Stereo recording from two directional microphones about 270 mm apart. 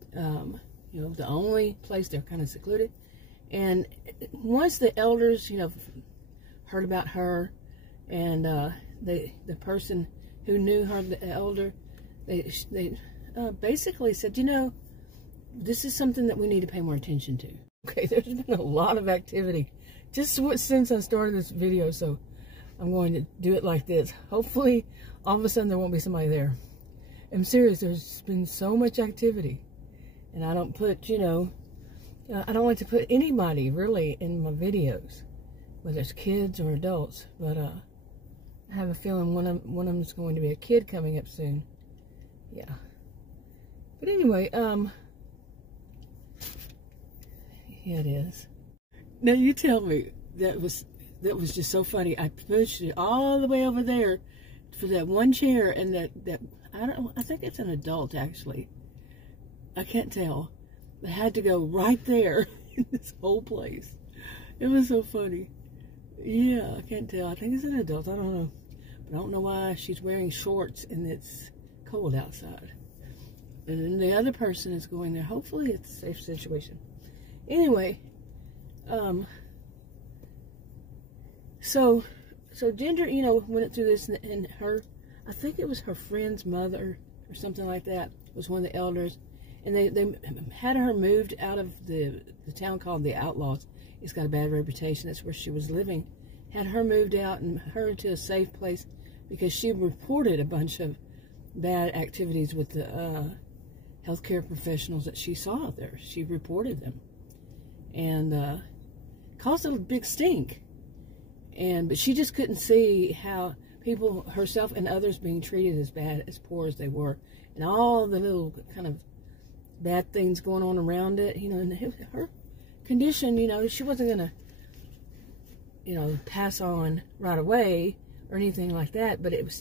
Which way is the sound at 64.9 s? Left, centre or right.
Right.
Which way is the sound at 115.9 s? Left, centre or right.
Right.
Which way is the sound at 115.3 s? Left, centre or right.
Right.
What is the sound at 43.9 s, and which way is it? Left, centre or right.
A woman's voice, centre.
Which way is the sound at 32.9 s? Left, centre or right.
Centre.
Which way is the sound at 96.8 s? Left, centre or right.
Right.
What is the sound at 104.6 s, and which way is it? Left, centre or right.
Speech, right.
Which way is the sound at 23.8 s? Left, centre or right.
Centre.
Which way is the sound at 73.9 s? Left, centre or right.
Right.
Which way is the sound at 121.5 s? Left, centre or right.
Right.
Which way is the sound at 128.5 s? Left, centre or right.
Right.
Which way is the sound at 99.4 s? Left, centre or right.
Right.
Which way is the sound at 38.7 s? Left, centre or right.
Right.